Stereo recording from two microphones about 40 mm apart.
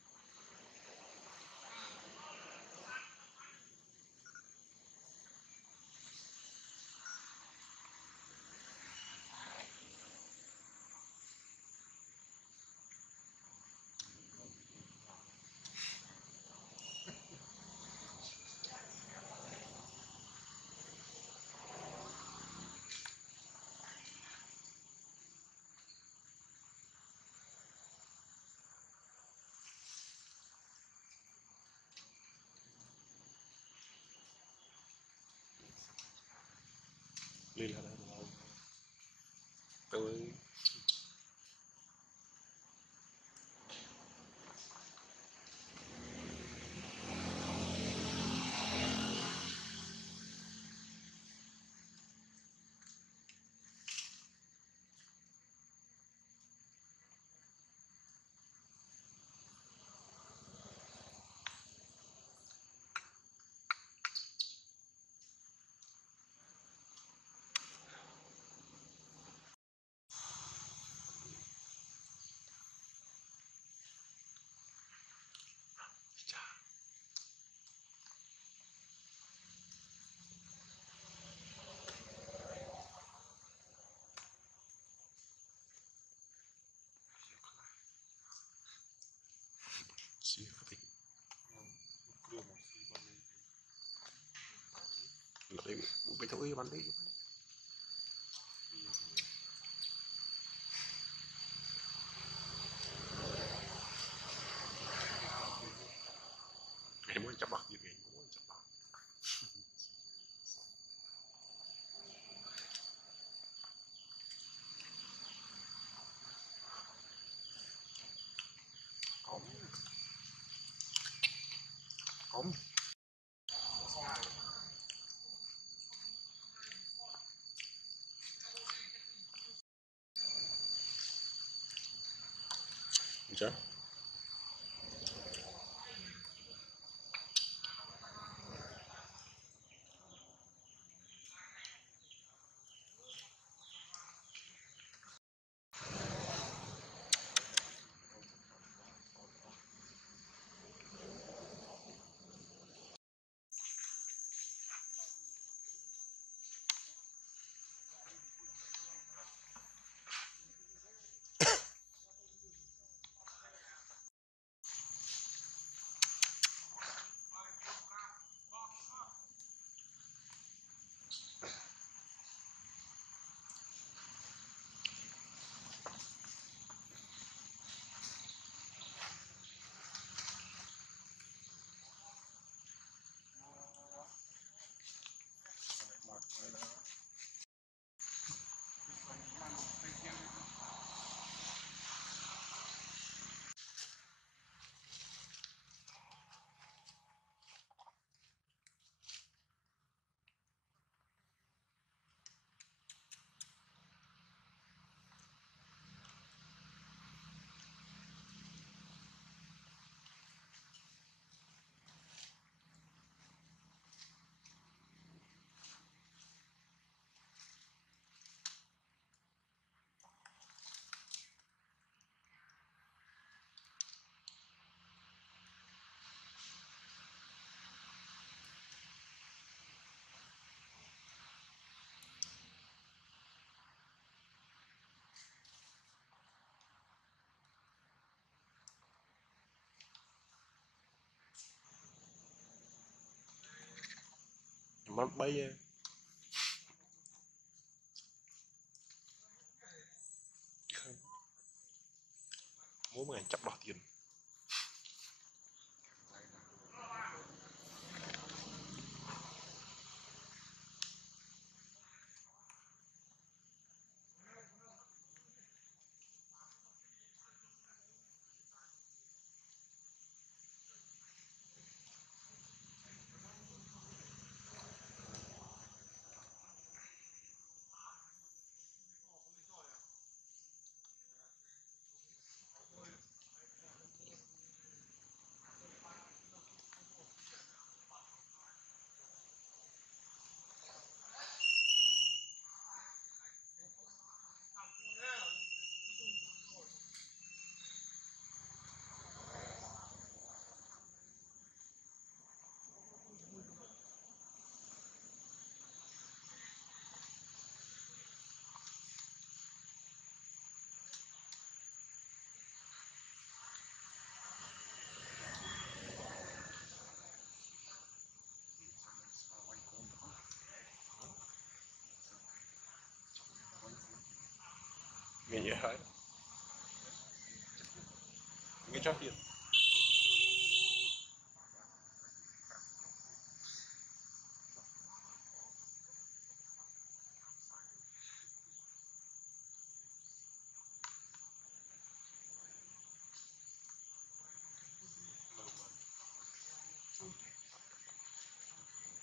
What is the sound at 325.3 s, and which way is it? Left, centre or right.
Speech, centre.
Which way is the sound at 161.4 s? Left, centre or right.
Centre.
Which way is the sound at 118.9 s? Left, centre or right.
Centre.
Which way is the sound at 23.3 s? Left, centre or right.
Centre.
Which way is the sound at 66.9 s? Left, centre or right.
Centre.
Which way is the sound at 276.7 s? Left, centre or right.
Centre.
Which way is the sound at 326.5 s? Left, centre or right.
Centre.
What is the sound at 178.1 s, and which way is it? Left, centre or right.
Cricket, centre.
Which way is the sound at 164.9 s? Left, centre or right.
Left.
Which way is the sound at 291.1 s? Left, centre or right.
Centre.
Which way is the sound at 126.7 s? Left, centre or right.
Centre.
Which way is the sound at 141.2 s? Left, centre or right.
Centre.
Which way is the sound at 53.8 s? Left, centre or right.
Centre.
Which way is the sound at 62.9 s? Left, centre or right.
Left.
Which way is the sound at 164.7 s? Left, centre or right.
Centre.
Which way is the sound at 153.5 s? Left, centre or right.
Centre.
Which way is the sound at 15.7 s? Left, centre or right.
Left.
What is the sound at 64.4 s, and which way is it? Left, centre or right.
Bird, left.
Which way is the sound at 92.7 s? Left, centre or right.
Left.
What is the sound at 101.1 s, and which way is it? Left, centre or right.
Vehicle, centre.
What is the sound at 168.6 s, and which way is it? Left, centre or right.
Fire alarm, centre.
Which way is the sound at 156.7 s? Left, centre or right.
Left.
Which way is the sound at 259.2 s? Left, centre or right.
Centre.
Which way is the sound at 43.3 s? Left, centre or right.
Centre.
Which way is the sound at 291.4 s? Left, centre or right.
Centre.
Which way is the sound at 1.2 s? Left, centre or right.
Centre.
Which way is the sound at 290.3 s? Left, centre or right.
Centre.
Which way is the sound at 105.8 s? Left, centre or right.
Centre.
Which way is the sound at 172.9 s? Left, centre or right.
Centre.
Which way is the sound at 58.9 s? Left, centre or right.
Centre.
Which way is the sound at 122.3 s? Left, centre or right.
Centre.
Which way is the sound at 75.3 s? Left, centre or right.
Centre.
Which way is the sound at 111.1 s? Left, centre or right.
Left.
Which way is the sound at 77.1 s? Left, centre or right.
Left.